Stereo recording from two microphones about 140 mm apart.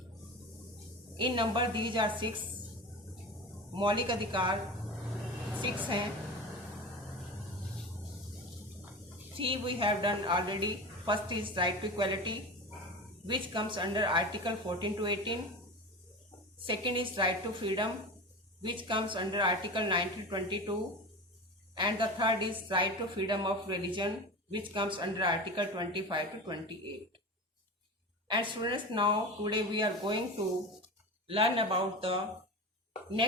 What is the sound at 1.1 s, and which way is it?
A woman's voice, 35° right (ahead or behind).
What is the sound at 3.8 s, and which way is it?
A woman's voice, 35° right (ahead or behind).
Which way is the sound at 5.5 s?
10° right (ahead or behind).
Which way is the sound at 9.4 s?
40° right (ahead or behind).